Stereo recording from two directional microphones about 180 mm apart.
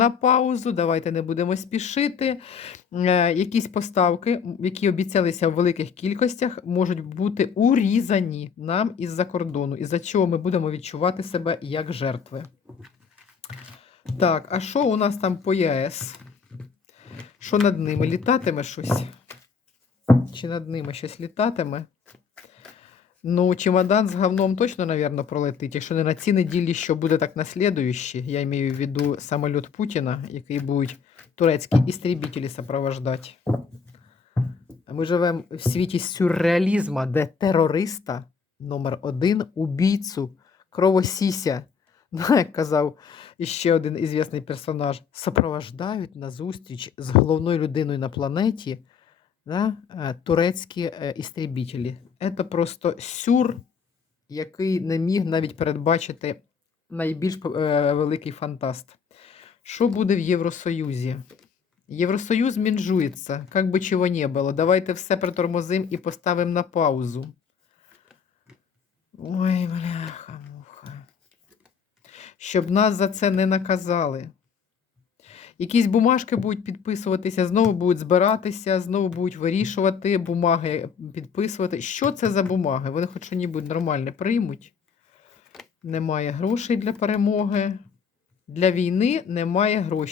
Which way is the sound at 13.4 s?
35° left (ahead or behind).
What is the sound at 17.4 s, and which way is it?
Speech, 40° left (ahead or behind).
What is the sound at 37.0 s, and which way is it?
Speech, 15° left (ahead or behind).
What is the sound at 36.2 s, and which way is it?
Speech, 5° left (ahead or behind).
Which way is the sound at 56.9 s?
10° left (ahead or behind).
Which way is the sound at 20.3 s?
25° left (ahead or behind).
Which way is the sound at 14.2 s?
35° left (ahead or behind).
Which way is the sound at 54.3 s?
20° left (ahead or behind).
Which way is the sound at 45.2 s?
30° left (ahead or behind).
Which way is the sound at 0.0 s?
40° left (ahead or behind).